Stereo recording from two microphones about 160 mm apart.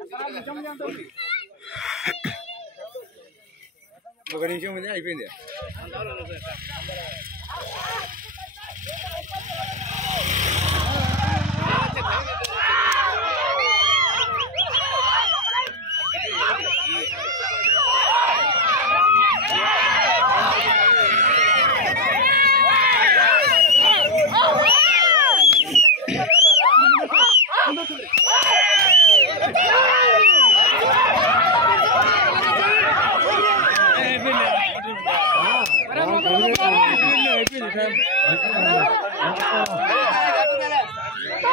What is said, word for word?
ఒక నిమిషం ముందే అయిపోయింది.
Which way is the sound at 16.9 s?
20° right (ahead or behind).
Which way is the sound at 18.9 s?
Centre (ahead or behind).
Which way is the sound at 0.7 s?
35° left (ahead or behind).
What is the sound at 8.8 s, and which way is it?
Vehicle, 55° right (ahead or behind).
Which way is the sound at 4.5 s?
60° right (ahead or behind).